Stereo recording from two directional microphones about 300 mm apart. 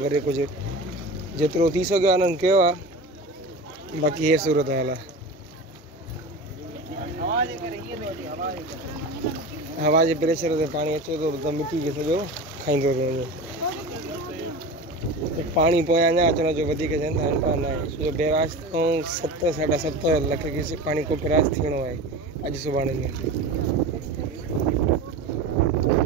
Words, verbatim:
अगर कुछ जितरो थी सके उन्हनि कयो आहे बाक़ी ये सूरत हाल है हवा के प्रेशर से पानी अचे तो मतलब मिटी के सॼो खाईंदो थो वञे पानी पोयां अञा अचण जो वधीक चवंदा आहिनि पर न आहे छो जो बैराज खां सत साढा सत लख के पानी को क्रॉस थियणो आहे अॼु सुभाणे में।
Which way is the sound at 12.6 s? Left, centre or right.
Right.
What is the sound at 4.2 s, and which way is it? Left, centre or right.
Speech, right.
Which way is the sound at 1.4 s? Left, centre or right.
Right.